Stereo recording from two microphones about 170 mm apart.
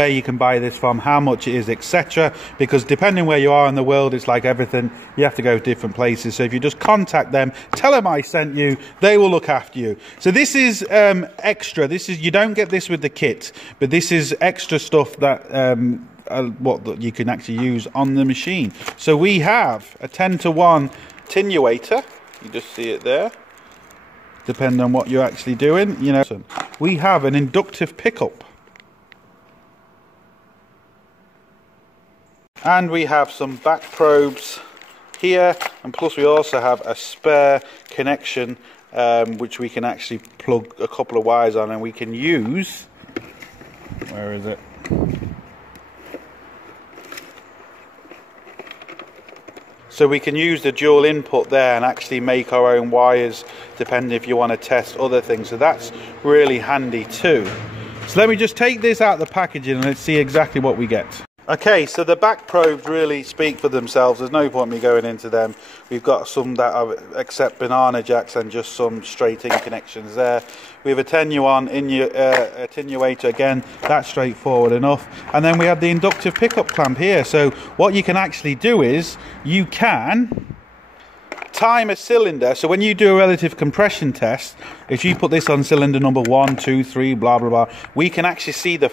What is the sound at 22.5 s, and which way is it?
Speech, centre (ahead or behind).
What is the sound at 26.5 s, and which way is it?
A man's voice, 15° left (ahead or behind).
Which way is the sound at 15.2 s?
15° left (ahead or behind).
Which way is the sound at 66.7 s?
5° left (ahead or behind).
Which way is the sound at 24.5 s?
5° right (ahead or behind).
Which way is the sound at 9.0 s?
Centre (ahead or behind).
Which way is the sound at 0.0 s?
Centre (ahead or behind).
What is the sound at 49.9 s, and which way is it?
Speech, centre (ahead or behind).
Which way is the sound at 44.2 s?
20° right (ahead or behind).